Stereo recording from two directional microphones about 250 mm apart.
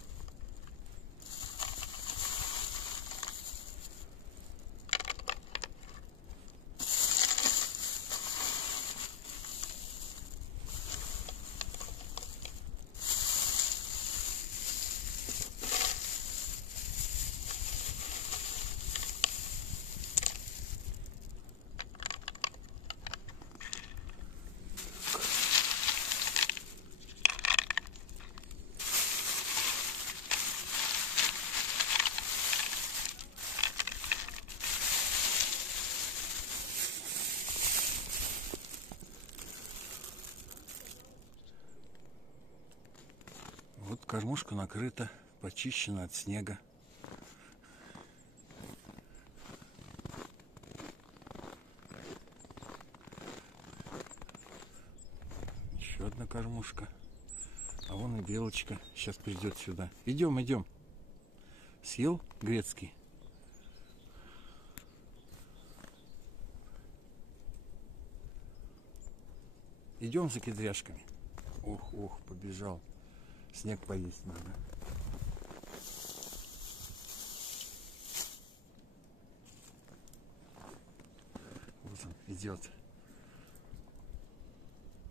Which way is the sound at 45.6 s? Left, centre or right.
Centre.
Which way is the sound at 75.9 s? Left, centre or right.
Centre.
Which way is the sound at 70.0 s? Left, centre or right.
Centre.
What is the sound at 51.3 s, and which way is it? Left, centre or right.
Zipper, centre.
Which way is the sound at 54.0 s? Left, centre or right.
Centre.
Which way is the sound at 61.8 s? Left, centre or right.
Centre.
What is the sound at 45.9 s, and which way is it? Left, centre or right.
Speech, centre.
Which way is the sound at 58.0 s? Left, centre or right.
Centre.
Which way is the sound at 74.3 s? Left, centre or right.
Centre.